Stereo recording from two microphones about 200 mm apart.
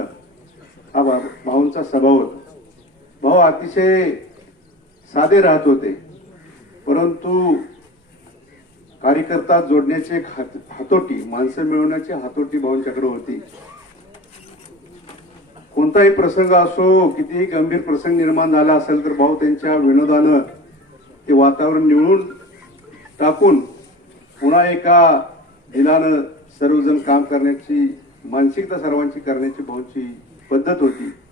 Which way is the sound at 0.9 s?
40° left (ahead or behind).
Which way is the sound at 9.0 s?
35° left (ahead or behind).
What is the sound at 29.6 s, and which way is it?
Speech, 50° left (ahead or behind).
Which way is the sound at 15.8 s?
40° left (ahead or behind).